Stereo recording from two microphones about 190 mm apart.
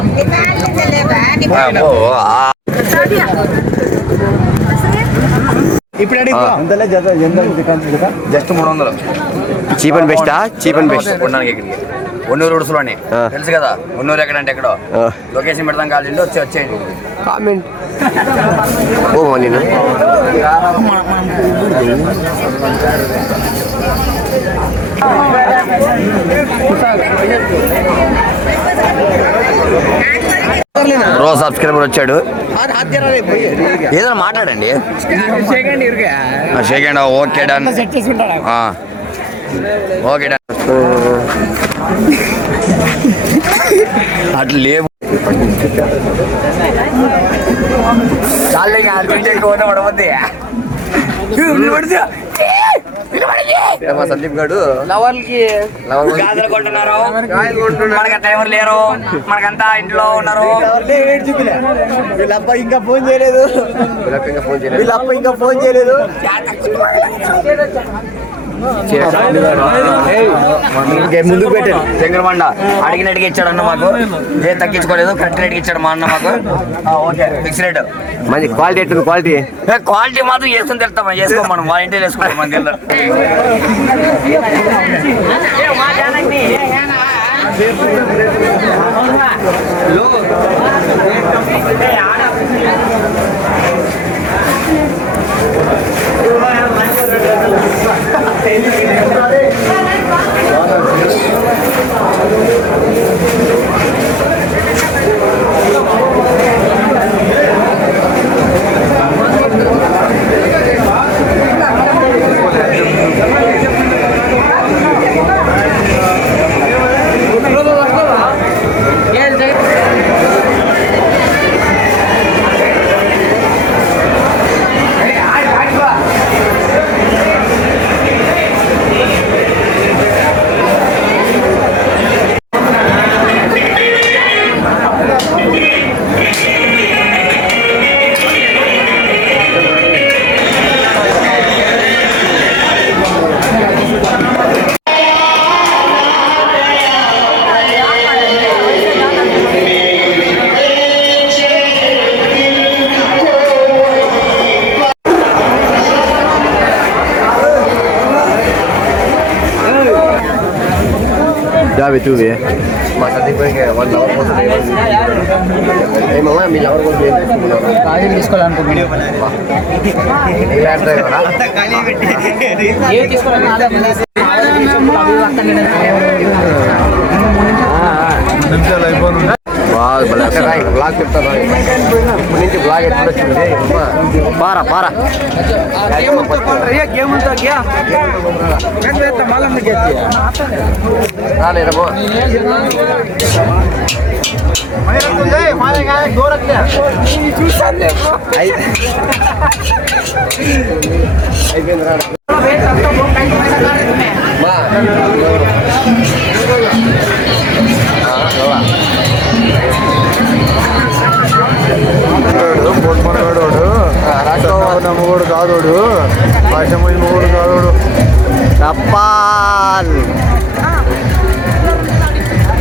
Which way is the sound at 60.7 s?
35° left (ahead or behind).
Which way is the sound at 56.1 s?
40° left (ahead or behind).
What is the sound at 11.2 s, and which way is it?
Speech, 15° left (ahead or behind).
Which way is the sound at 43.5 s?
15° right (ahead or behind).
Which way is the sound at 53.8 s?
5° left (ahead or behind).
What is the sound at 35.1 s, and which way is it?
A man's voice, 60° right (ahead or behind).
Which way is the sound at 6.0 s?
45° left (ahead or behind).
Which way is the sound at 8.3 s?
10° left (ahead or behind).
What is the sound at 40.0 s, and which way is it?
Speech, 5° left (ahead or behind).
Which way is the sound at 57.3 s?
5° right (ahead or behind).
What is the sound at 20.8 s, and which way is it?
A man's voice, 45° right (ahead or behind).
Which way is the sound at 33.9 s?
20° left (ahead or behind).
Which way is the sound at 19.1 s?
Centre (ahead or behind).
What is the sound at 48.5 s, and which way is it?
Speech, 20° right (ahead or behind).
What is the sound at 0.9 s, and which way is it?
Vehicle, 60° left (ahead or behind).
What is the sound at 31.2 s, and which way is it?
Speech, 5° left (ahead or behind).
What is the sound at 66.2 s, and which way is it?
A man's voice, 30° left (ahead or behind).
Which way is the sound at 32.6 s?
45° left (ahead or behind).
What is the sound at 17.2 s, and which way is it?
Speech, 25° right (ahead or behind).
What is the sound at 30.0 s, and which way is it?
Vehicle, 65° right (ahead or behind).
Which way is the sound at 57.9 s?
15° left (ahead or behind).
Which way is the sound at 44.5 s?
25° right (ahead or behind).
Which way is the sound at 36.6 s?
Centre (ahead or behind).